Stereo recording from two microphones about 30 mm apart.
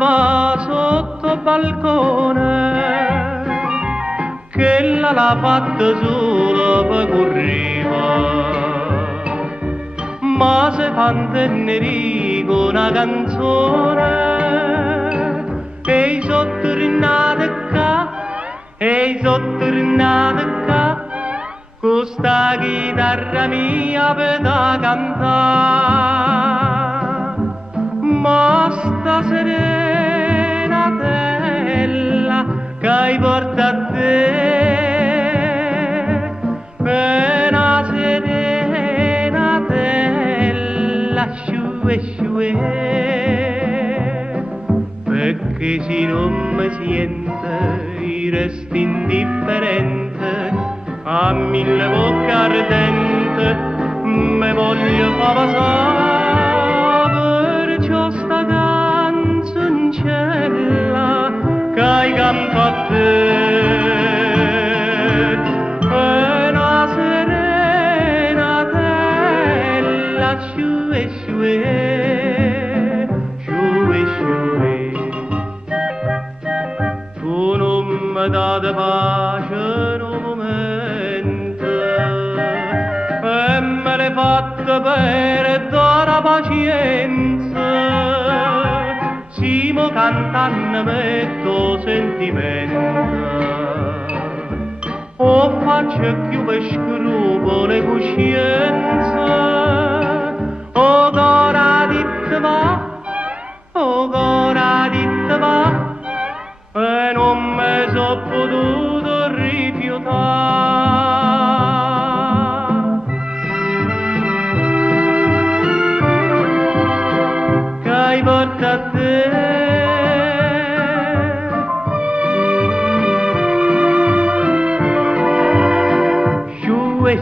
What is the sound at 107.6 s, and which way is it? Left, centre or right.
Music, right.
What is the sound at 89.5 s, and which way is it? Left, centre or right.
Music, right.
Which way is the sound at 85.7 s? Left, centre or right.
Right.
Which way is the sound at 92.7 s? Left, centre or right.
Right.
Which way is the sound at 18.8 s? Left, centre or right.
Right.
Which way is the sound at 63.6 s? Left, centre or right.
Right.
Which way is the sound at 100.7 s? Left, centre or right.
Right.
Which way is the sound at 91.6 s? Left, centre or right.
Right.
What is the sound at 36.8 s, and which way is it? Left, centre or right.
Music, right.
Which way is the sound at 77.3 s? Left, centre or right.
Right.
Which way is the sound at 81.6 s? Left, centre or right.
Right.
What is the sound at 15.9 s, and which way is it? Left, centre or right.
Music, right.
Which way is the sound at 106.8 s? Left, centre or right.
Right.